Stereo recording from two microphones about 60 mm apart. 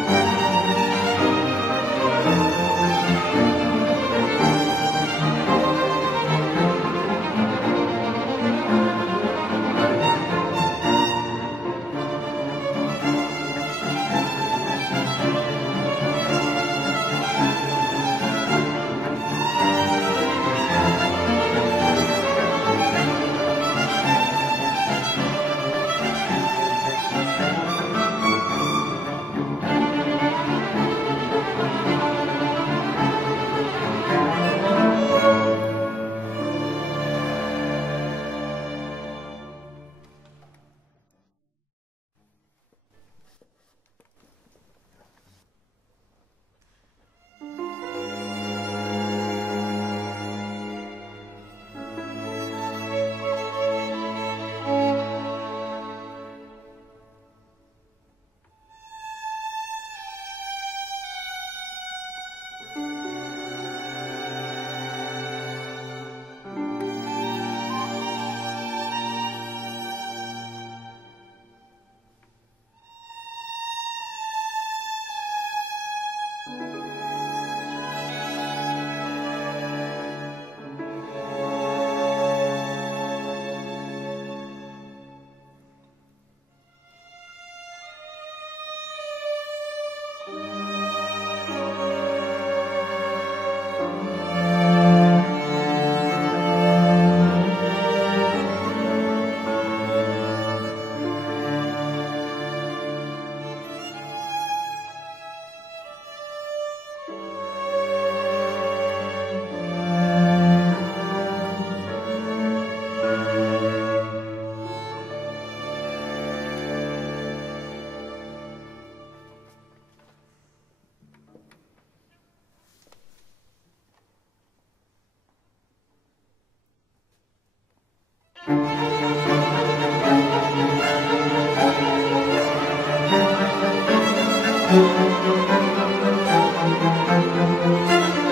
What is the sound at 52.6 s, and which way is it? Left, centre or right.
Music, right.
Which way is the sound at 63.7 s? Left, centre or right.
Left.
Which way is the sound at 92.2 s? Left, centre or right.
Left.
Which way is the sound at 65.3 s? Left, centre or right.
Centre.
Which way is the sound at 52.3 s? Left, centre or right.
Right.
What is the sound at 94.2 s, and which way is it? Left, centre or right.
Music, centre.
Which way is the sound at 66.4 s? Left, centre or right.
Centre.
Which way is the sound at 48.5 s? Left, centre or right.
Centre.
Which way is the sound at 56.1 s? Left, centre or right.
Centre.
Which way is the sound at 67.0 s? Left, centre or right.
Right.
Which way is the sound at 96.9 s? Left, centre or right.
Left.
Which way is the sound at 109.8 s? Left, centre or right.
Centre.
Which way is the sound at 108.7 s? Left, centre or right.
Left.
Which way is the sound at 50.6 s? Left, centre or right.
Centre.